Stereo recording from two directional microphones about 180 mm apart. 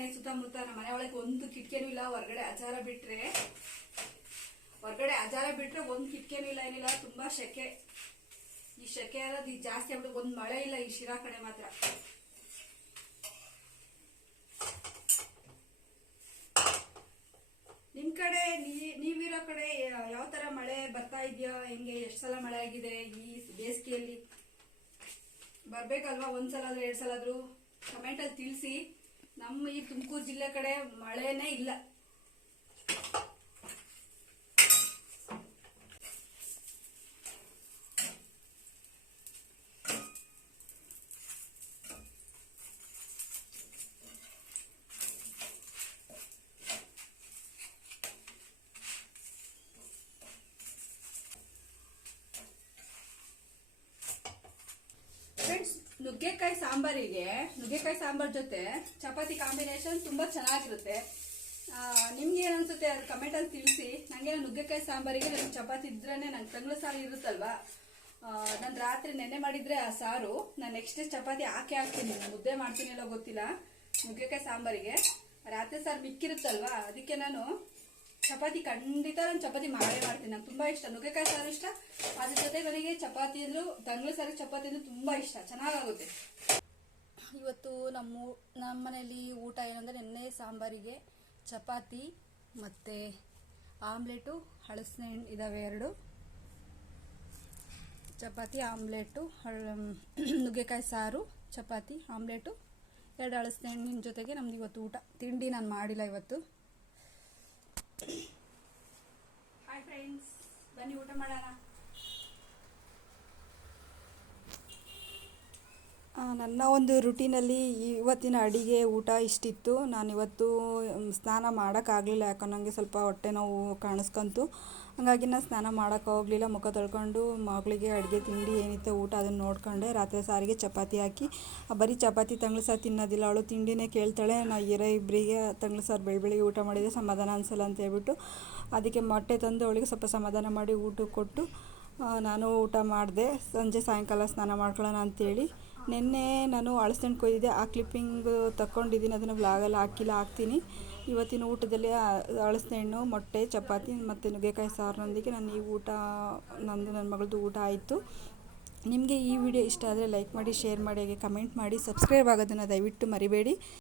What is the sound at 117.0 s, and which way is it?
A woman's voice, 45° right (ahead or behind).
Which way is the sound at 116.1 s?
35° right (ahead or behind).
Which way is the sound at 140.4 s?
40° right (ahead or behind).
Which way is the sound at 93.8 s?
20° right (ahead or behind).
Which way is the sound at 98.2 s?
20° right (ahead or behind).